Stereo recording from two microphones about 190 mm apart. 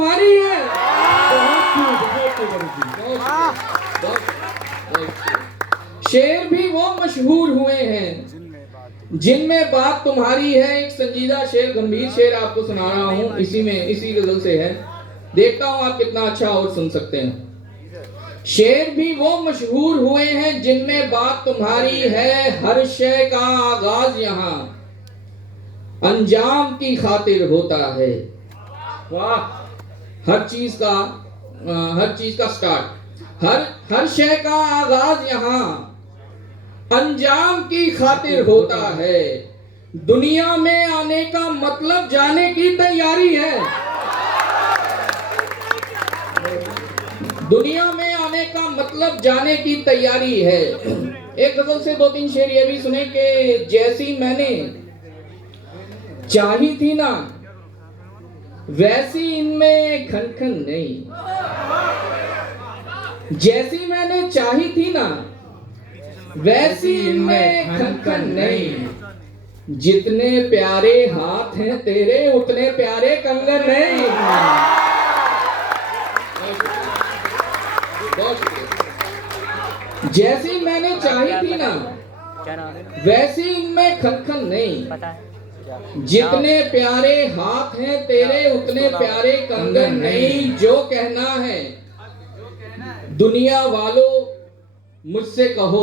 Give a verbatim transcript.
आ रही है। शेर भी वो मशहूर हुए हैं जिनमें बात तुम्हारी है। एक संजीदा शेर, गंभीर शेर आपको सुना रहा हूं, इसी में इसी गजल से है। देखता हूं आप कितना अच्छा और सुन सकते हैं। शेर भी वो मशहूर हुए हैं जिनमें बात तुम्हारी है। हर शय का आगाज यहाँ अंजाम की खातिर होता है। वाह। हर चीज का आ, हर चीज का स्टार्ट, हर हर शय का आगाज यहाँ अंजाम की खातिर होता है। दुनिया में आने का मतलब जाने की तैयारी है। दुनिया में आने का मतलब जाने की तैयारी है। एक गजल से दो तीन शेर ये भी सुने कि जैसी मैंने चाही थी ना वैसी इनमें खनखन नहीं। जैसी मैंने चाही थी ना वैसी इनमें खनखन नहीं। जितने प्यारे हाथ हैं तेरे उतने प्यारे कंगन नहीं। जैसी मैंने चाही थी ना वैसी इनमें खनखन नहीं। जितने प्यारे हाथ हैं तेरे उतने प्यारे कंगन नहीं। जो कहना है दुनिया वालों मुझसे कहो।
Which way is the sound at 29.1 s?
45° left (ahead or behind).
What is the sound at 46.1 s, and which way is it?
Applause, 30° right (ahead or behind).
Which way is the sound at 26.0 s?
50° left (ahead or behind).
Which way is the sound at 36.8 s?
50° left (ahead or behind).